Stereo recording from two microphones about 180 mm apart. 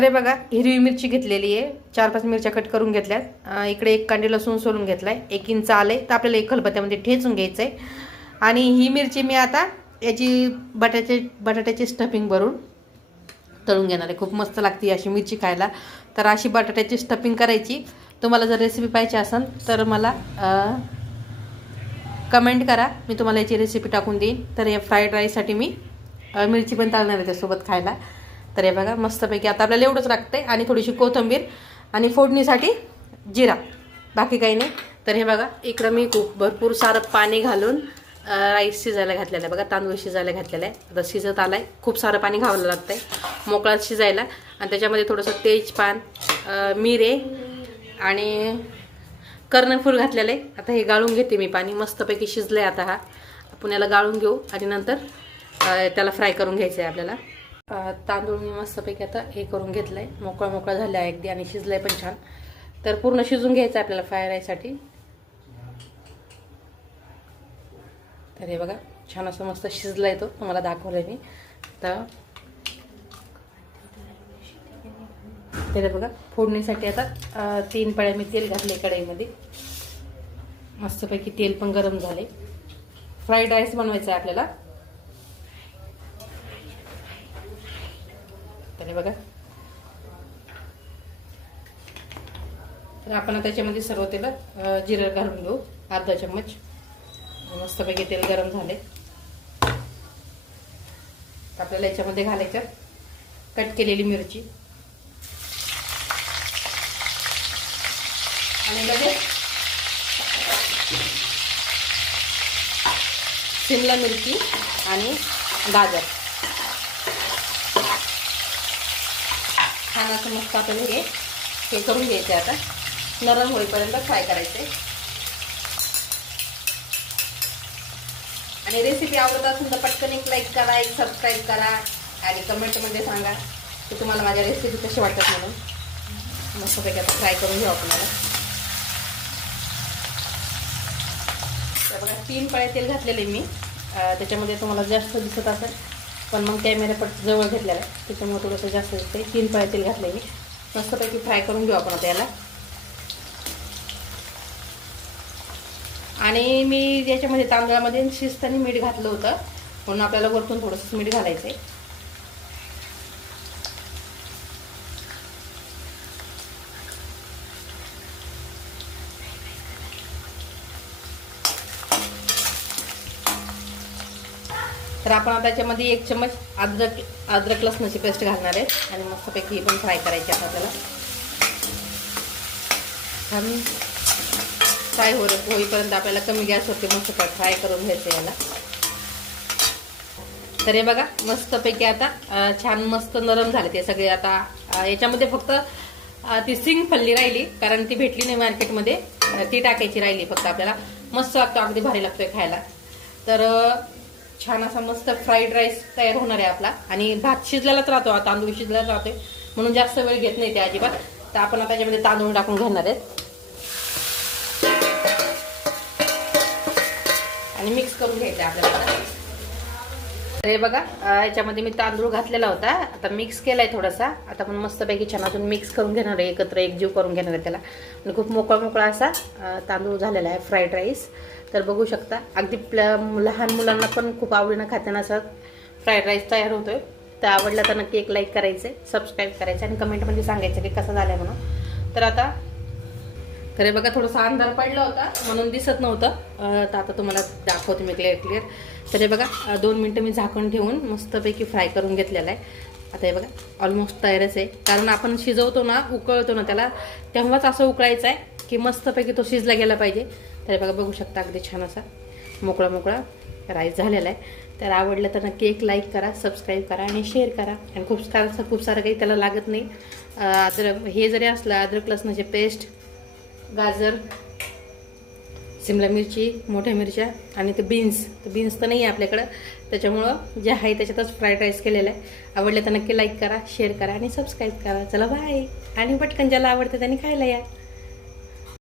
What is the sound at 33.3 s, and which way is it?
A woman's voice, centre (ahead or behind).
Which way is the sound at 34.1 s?
10° left (ahead or behind).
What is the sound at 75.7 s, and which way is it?
Speech, 15° left (ahead or behind).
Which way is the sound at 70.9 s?
10° right (ahead or behind).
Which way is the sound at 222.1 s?
Centre (ahead or behind).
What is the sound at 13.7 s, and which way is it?
A woman's voice, centre (ahead or behind).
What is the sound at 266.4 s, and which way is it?
A woman's voice, 50° left (ahead or behind).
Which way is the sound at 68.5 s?
5° right (ahead or behind).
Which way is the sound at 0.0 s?
Centre (ahead or behind).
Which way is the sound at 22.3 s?
Centre (ahead or behind).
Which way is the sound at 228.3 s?
10° right (ahead or behind).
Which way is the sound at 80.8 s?
30° left (ahead or behind).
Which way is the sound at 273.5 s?
60° left (ahead or behind).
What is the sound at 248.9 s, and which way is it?
Speech, 50° left (ahead or behind).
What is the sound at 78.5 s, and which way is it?
A woman's voice, 25° left (ahead or behind).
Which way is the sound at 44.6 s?
Centre (ahead or behind).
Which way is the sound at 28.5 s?
Centre (ahead or behind).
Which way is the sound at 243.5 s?
55° left (ahead or behind).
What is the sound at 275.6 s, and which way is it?
A woman's voice, 50° left (ahead or behind).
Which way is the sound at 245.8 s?
45° left (ahead or behind).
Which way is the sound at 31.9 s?
20° left (ahead or behind).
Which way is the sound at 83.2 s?
30° left (ahead or behind).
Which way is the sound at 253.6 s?
50° left (ahead or behind).